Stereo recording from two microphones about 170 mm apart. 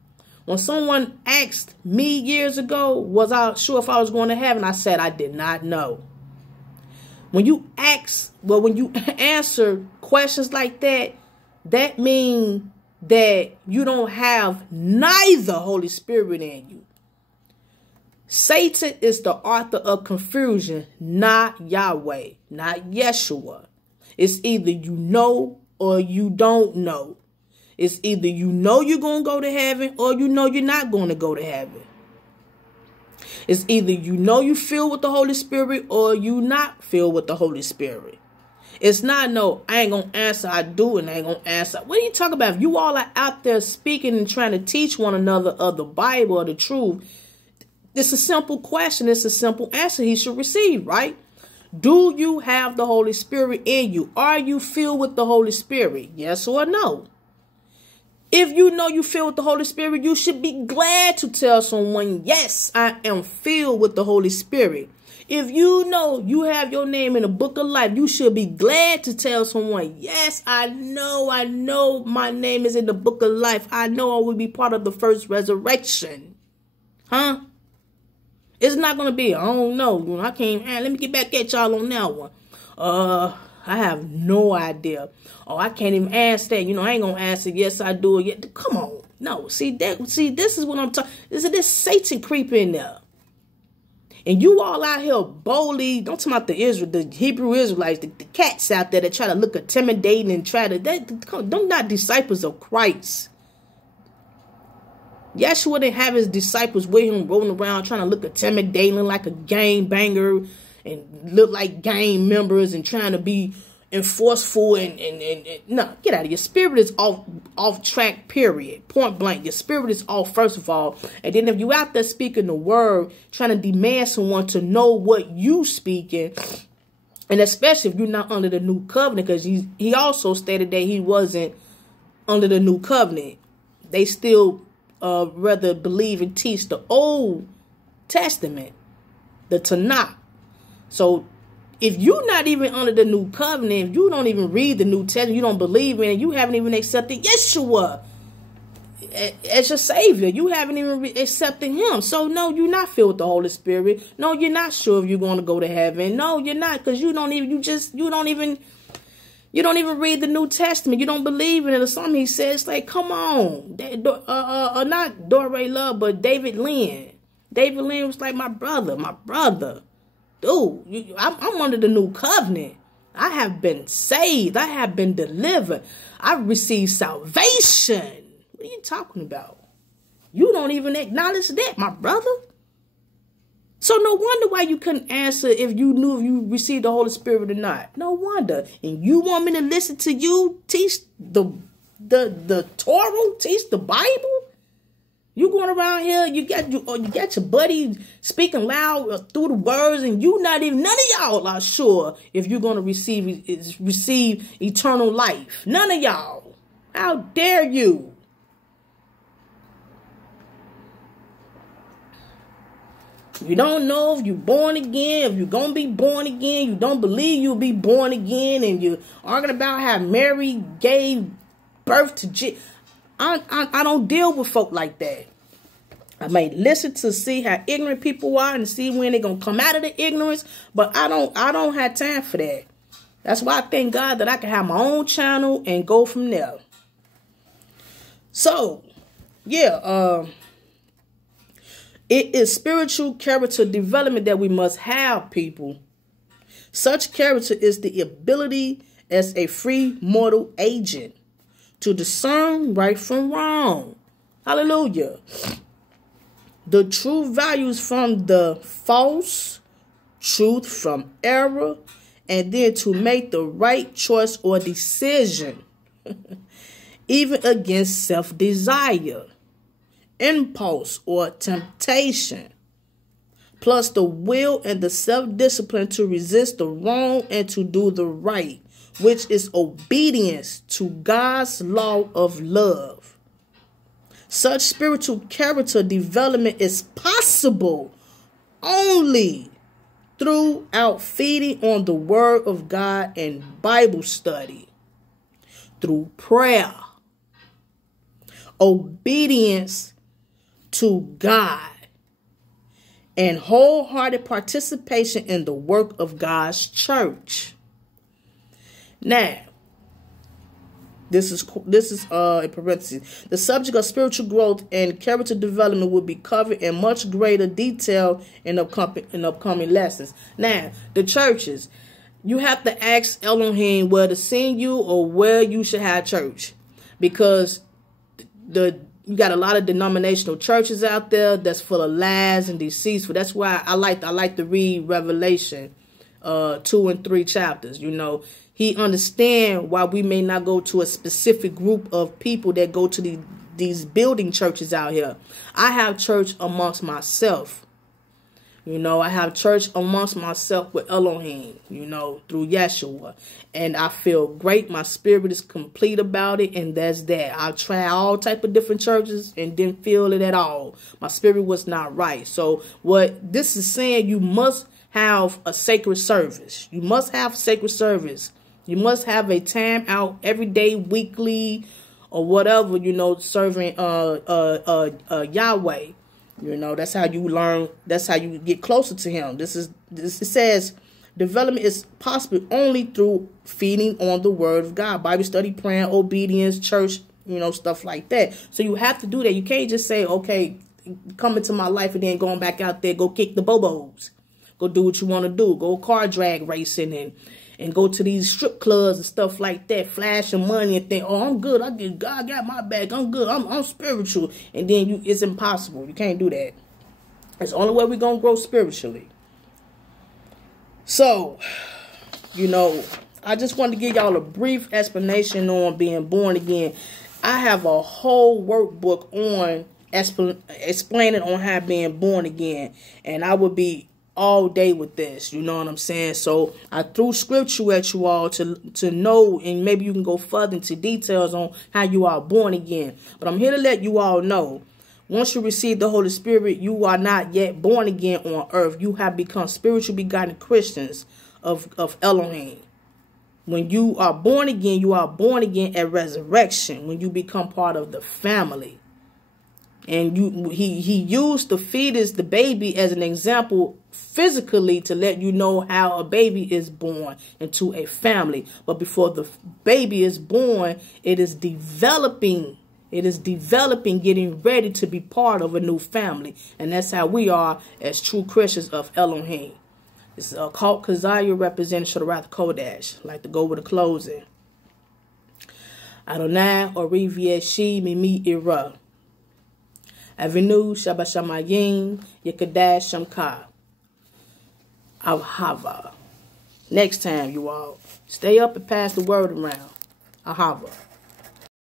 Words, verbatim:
When someone asked me years ago, was I sure if I was going to heaven? I said I did not know. When you ask, well, when you answer questions like that, that means that you don't have neither Holy Spirit in you. Satan is the author of confusion, not Yahweh, not Yeshua. It's either you know or you don't know. It's either you know you're going to go to heaven or you know you're not going to go to heaven. It's either you know you filled with the Holy Spirit or you not filled with the Holy Spirit. It's not no, I ain't going to answer, I do, and I ain't going to answer. What are you talking about? If you all are out there speaking and trying to teach one another of the Bible or the truth, it's a simple question. It's a simple answer he should receive, right? Do you have the Holy Spirit in you? Are you filled with the Holy Spirit? Yes or no? If you know you filled with the Holy Spirit, you should be glad to tell someone, yes, I am filled with the Holy Spirit. If you know you have your name in the book of life, you should be glad to tell someone, yes, I know, I know my name is in the book of life. I know I will be part of the first resurrection. Huh? It's not going to be, I don't know. I can't, let me get back at y'all on that one. Uh... I have no idea. Oh, I can't even ask that. You know, I ain't going to ask it. Yes, I do. Yeah, come on. No, see, that. See, this is what I'm talking. This is this Satan creep in there. And you all out here boldly, don't talk about the Israel, the Hebrew Israelites, the, the cats out there that try to look intimidating and try to, that, don't not disciples of Christ. Yeshua didn't have his disciples with him rolling around trying to look intimidating like a gang banger and look like gang members and trying to be enforceful and, and, and, and no, get out of here. Your spirit is off off track, period. Point blank. Your spirit is off, first of all. And then if you out there speaking the word, trying to demand someone to know what you speaking, and especially if you're not under the new covenant, because he, he also stated that he wasn't under the new covenant. They still uh, rather believe and teach the Old Testament, the Tanakh. So if you're not even under the new covenant, if you don't even read the New Testament, you don't believe in it, you haven't even accepted Yeshua as your Savior. You haven't even accepted him. So no, you're not filled with the Holy Spirit. No, you're not sure if you're going to go to heaven. No, you're not, because you don't even, you just, you don't even, you don't even read the New Testament. You don't believe in it or something. He says, like, come on. Uh, uh, uh, not Doré Love, but David Lynn. David Lynn was like my brother, my brother. Dude, you, I'm, I'm under the new covenant. I have been saved. I have been delivered. I received salvation. What are you talking about? You don't even acknowledge that, my brother. So no wonder why you couldn't answer if you knew if you received the Holy Spirit or not. No wonder. And you want me to listen to you teach the the the Torah, teach the Bible? You going around here, you got you, you got your buddy speaking loud through the words, and you not even, none of y'all are sure if you're going to receive receive eternal life. None of y'all. How dare you? You don't know if you're born again, if you're going to be born again. You don't believe you'll be born again, and you're arguing about how Mary gave birth to Jesus. I, I, I don't deal with folk like that. I may listen to see how ignorant people are and see when they're going to come out of the ignorance, but I don't I don't have time for that. That's why I thank God that I can have my own channel and go from there. So, yeah, uh, it is spiritual character development that we must have, people. Such character is the ability as a free mortal agent to discern right from wrong. Hallelujah. The true values from the false, truth from error, and then to make the right choice or decision, even against self-desire, impulse, or temptation, plus the will and the self-discipline to resist the wrong and to do the right, which is obedience to God's law of love. Such spiritual character development is possible only throughout feeding on the Word of God and Bible study, through prayer, obedience to God, and wholehearted participation in the work of God's church. Now, this is this is uh in parentheses. The subject of spiritual growth and character development will be covered in much greater detail in upcoming in upcoming lessons. Now, the churches, you have to ask Elohim where to send you or where you should have church, because the you got a lot of denominational churches out there that's full of lies and deceitful. That's why I like I like to read Revelation uh two and three chapters. You know, he understand why we may not go to a specific group of people that go to the, these building churches out here. I have church amongst myself. You know, I have church amongst myself with Elohim, you know, through Yeshua. And I feel great. My spirit is complete about it. And that's that. I tried all type of different churches and didn't feel it at all. My spirit was not right. So what this is saying, you must have a sacred service. You must have sacred service. You must have a time out every day, weekly, or whatever, you know, serving uh, uh, uh, uh, Yahweh. You know, that's how you learn. That's how you get closer to him. This is, this, it says development is possible only through feeding on the word of God, Bible study, praying, obedience, church, you know, stuff like that. So you have to do that. You can't just say, okay, come into my life and then going back out there, go kick the bobos, go do what you want to do, go car drag racing and, and go to these strip clubs and stuff like that, flashing money and think, oh, I'm good. I get God got my back. I'm good. I'm, I'm spiritual. And then you, it's impossible. You can't do that. It's the only way we're going to grow spiritually. So, you know, I just wanted to give y'all a brief explanation on being born again. I have a whole workbook on expl explaining on how being born again. And I would be all day with this, you know what I'm saying? So I threw scripture at you all to to know, and maybe you can go further into details on how you are born again. But I'm here to let you all know, once you receive the Holy Spirit, you are not yet born again on earth. You have become spiritual begotten Christians of, of Elohim. When you are born again, you are born again at resurrection, when you become part of the family. And you, he, he used the fetus, the baby, as an example physically to let you know how a baby is born into a family. But before the baby is born, it is developing. It is developing, getting ready to be part of a new family. And that's how we are as true Christians of Elohim. This is a cult Keziah representing Shadarath Kodash. I like to go with a closing. Adonai Orivier Shi Mimi Ira. Avinu Shabashamayim Yekadash Shamka Ahava. Next time, you all, stay up and pass the word around. Ahava.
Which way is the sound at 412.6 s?
25° right (ahead or behind).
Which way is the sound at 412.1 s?
25° right (ahead or behind).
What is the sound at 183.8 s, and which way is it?
A woman's voice, 5° left (ahead or behind).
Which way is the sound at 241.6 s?
Centre (ahead or behind).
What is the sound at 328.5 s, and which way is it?
Speech, 10° left (ahead or behind).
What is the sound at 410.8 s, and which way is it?
Speech, centre (ahead or behind).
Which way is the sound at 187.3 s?
10° left (ahead or behind).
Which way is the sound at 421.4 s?
Centre (ahead or behind).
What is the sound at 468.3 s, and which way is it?
Speech, 5° left (ahead or behind).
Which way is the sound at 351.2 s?
10° left (ahead or behind).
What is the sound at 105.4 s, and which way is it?
Speech, 5° left (ahead or behind).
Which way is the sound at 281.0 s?
Centre (ahead or behind).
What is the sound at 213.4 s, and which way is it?
Speech, 10° left (ahead or behind).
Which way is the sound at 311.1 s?
Centre (ahead or behind).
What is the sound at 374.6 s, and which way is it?
Speech, 10° left (ahead or behind).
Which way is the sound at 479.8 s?
10° left (ahead or behind).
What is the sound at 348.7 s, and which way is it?
Speech, 10° left (ahead or behind).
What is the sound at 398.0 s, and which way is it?
Speech, 10° left (ahead or behind).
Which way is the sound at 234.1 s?
10° left (ahead or behind).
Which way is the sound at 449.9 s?
5° left (ahead or behind).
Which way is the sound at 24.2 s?
10° left (ahead or behind).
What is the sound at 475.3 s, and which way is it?
Speech, 5° left (ahead or behind).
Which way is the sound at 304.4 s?
Centre (ahead or behind).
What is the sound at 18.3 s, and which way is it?
A woman's voice, 10° left (ahead or behind).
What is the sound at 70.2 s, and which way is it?
Speech, 15° left (ahead or behind).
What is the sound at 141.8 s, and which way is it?
A woman's voice, 10° left (ahead or behind).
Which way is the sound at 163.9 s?
10° left (ahead or behind).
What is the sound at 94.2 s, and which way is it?
Speech, 10° left (ahead or behind).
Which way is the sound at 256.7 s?
Centre (ahead or behind).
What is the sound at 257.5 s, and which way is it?
Speech, centre (ahead or behind).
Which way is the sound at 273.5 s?
Centre (ahead or behind).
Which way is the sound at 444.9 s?
10° left (ahead or behind).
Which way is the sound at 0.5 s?
10° left (ahead or behind).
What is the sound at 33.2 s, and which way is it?
Speech, 5° left (ahead or behind).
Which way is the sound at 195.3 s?
10° left (ahead or behind).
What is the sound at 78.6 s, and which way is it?
Speech, 10° left (ahead or behind).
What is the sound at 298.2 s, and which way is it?
A woman's voice, centre (ahead or behind).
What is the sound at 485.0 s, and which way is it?
Speech, 10° left (ahead or behind).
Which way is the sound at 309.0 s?
10° left (ahead or behind).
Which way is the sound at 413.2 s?
Centre (ahead or behind).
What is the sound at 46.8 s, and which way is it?
Speech, 10° left (ahead or behind).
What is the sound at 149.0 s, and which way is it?
A woman's voice, 10° left (ahead or behind).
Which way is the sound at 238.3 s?
Centre (ahead or behind).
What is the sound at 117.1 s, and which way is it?
A woman's voice, 10° left (ahead or behind).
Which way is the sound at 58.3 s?
10° left (ahead or behind).